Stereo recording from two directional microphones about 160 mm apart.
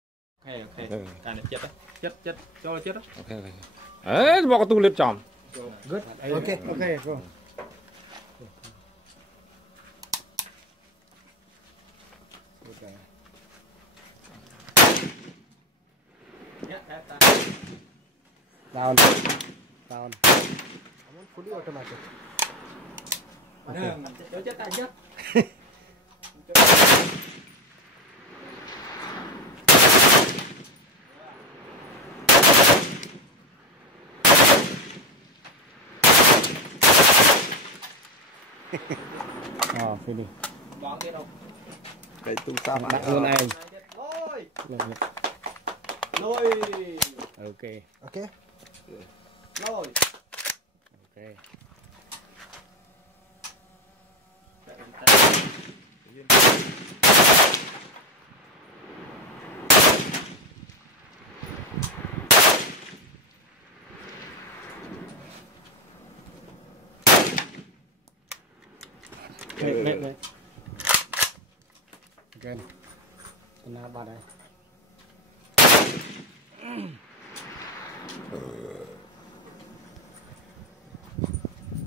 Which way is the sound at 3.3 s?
Centre (ahead or behind).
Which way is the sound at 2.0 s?
70° right (ahead or behind).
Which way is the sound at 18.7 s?
40° right (ahead or behind).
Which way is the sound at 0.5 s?
30° right (ahead or behind).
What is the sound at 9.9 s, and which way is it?
Computer keyboard, 25° right (ahead or behind).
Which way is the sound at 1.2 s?
45° right (ahead or behind).